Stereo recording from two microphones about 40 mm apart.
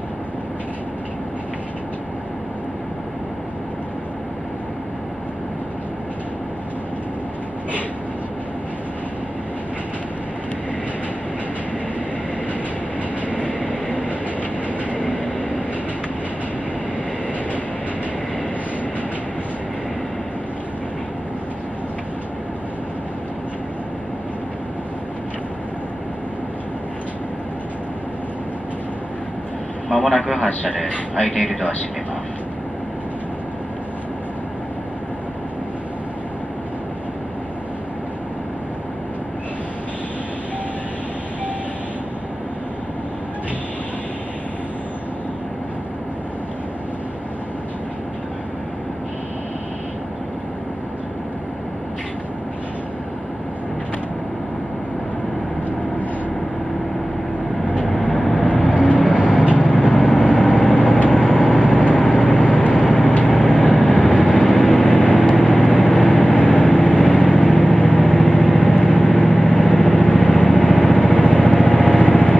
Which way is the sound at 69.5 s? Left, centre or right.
Left.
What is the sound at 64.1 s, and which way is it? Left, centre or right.
Vehicle, left.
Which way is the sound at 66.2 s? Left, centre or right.
Left.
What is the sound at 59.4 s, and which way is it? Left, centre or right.
Vehicle, right.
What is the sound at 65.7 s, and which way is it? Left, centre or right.
Vehicle, left.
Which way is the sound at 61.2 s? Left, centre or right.
Centre.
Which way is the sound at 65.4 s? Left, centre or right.
Left.